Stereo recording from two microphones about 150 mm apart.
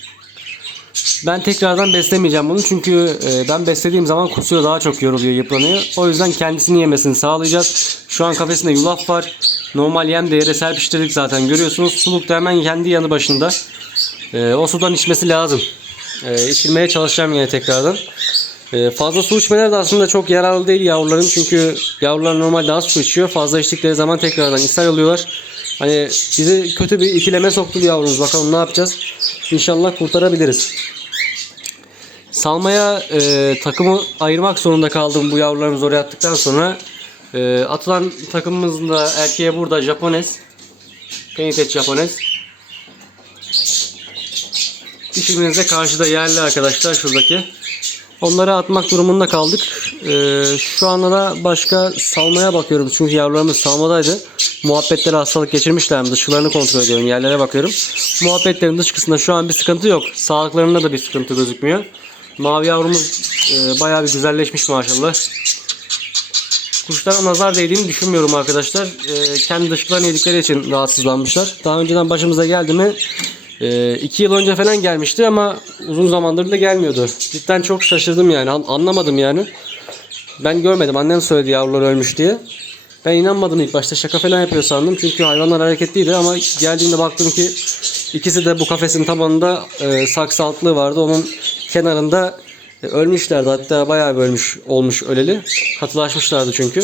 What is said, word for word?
Ben tekrardan beslemeyeceğim bunu çünkü ben beslediğim zaman kusuyor, daha çok yoruluyor, yıpranıyor. O yüzden kendisini yemesini sağlayacağız. Şu an kafesinde yulaf var. Normal yem de yere serpiştirdik zaten, görüyorsunuz. Suluk da hemen kendi yanı başında. O sudan içmesi lazım. İçirmeye çalışacağım yine tekrardan. Fazla su içmeleri de aslında çok yararlı değil yavruların. Çünkü yavrular normalde az su içiyor. Fazla içtikleri zaman tekrardan ishal oluyorlar. Hani bizi kötü bir ikileme soktu yavrumuz. Bakalım ne yapacağız. İnşallah kurtarabiliriz. Salmaya e, takımı ayırmak zorunda kaldım bu yavrularımızı oraya attıktan sonra. E, atılan takımımızın da erkeğe burada Japones. Penitet Japones. Dişimiz de karşıda yerli arkadaşlar, şuradaki. Onları atmak durumunda kaldık. E, şu anda da başka salmaya bakıyorum. Çünkü yavrularımız salmadaydı. Muhabbetleri hastalık geçirmişler mi? Dışkılarını kontrol ediyorum. Yerlere bakıyorum. Muhabbetlerin dışkısında şu an bir sıkıntı yok. Sağlıklarında da bir sıkıntı gözükmüyor. Mavi yavrumuz e, bayağı bir güzelleşmiş maşallah. Kuşlara nazar değdiğini düşünmüyorum arkadaşlar. E, kendi dışkılarını yedikleri için rahatsızlanmışlar. Daha önceden başımıza geldi mi? E, iki yıl önce falan gelmişti ama uzun zamandır da gelmiyordu. Cidden çok şaşırdım yani. Anlamadım yani. Ben görmedim. Annem söyledi yavrular ölmüş diye. Ben inanmadım ilk başta. Şaka falan yapıyor sandım. Çünkü hayvanlar hareketliydi ama geldiğimde baktım ki ikisi de bu kafesin tabanında e, saksı altlığı vardı. Onun kenarında e, ölmüşlerdi. Hatta bayağı bir ölmüş olmuş öleli. Katılaşmışlardı çünkü.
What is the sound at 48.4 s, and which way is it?
Speech, 5° left (ahead or behind).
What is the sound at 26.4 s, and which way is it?
Speech, 20° left (ahead or behind).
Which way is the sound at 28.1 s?
10° left (ahead or behind).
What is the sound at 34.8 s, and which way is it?
Speech, 10° left (ahead or behind).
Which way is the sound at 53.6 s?
5° right (ahead or behind).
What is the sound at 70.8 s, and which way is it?
Speech, 30° left (ahead or behind).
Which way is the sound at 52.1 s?
30° left (ahead or behind).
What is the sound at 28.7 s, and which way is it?
Speech, 35° left (ahead or behind).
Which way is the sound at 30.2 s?
20° left (ahead or behind).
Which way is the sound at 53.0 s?
20° left (ahead or behind).